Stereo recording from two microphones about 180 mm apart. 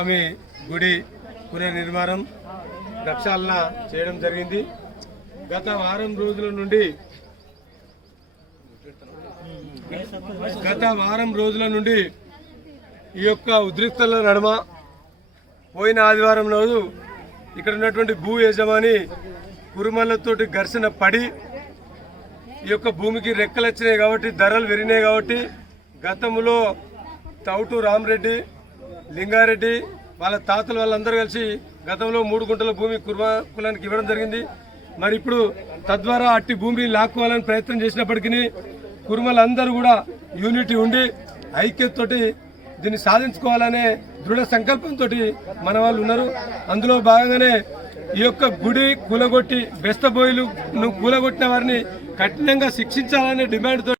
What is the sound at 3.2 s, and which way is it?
Speech, 55° left (ahead or behind).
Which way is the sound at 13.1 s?
45° right (ahead or behind).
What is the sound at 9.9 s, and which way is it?
A man's voice, 60° right (ahead or behind).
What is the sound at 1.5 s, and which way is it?
A man's voice, 65° left (ahead or behind).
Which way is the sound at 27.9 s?
25° left (ahead or behind).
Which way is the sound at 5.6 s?
25° left (ahead or behind).